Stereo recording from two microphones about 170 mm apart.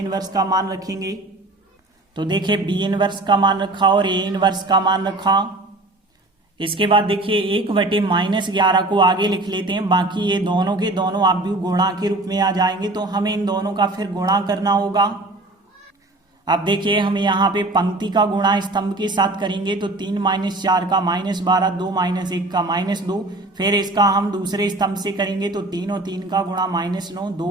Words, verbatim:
Inverse का मान रखेंगे। तो देखिए बी इनवर्स का मान रखा और ए इनवर्स का मान रखा। इसके बाद देखिए एक बटे माइनस ग्यारह को आगे लिख लेते हैं, बाकी ये दोनों के दोनों आप भी गुणा के रूप में आ जाएंगे, तो हमें इन दोनों का फिर गुणा करना होगा। अब देखिए हम यहाँ पे पंक्ति का गुणा स्तंभ के साथ करेंगे, तो तीन माइनस चार का माइनस बारह, दो माइनस एक का माइनस दो, फिर इसका हम दूसरे स्तंभ से करेंगे तो तीन और तीन का गुणा माइनस नौ, दो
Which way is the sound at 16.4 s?
25° right (ahead or behind).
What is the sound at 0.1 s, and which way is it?
Speech, 20° right (ahead or behind).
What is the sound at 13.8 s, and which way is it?
Speech, 25° right (ahead or behind).